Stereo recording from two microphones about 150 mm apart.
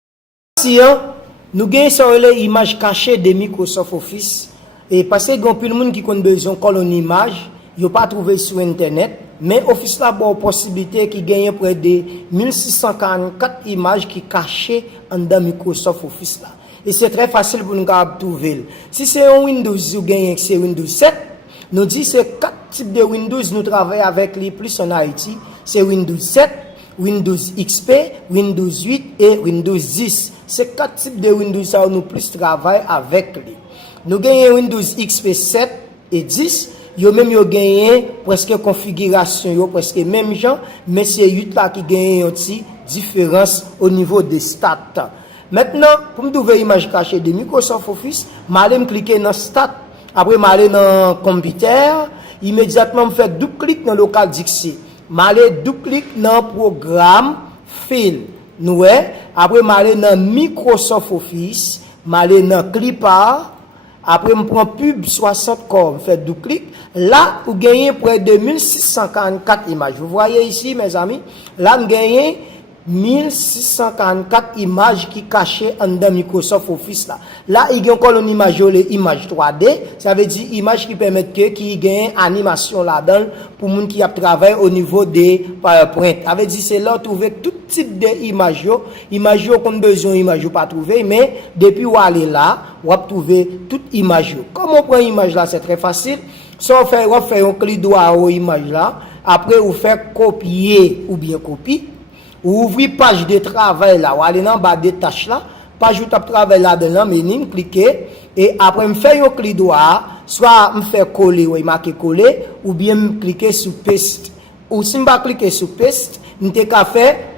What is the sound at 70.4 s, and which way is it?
A woman's voice, 35° left (ahead or behind).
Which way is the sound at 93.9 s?
35° left (ahead or behind).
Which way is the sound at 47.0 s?
40° left (ahead or behind).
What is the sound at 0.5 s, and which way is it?
A woman's voice, 30° left (ahead or behind).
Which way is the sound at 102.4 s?
40° left (ahead or behind).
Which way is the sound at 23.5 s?
35° left (ahead or behind).